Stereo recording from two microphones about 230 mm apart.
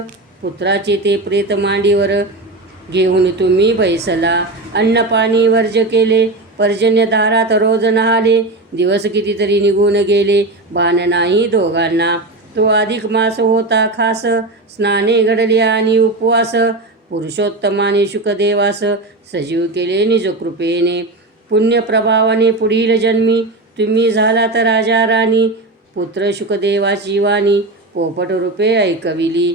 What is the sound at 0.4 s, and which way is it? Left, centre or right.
Speech, right.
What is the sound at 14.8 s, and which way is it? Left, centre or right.
Speech, right.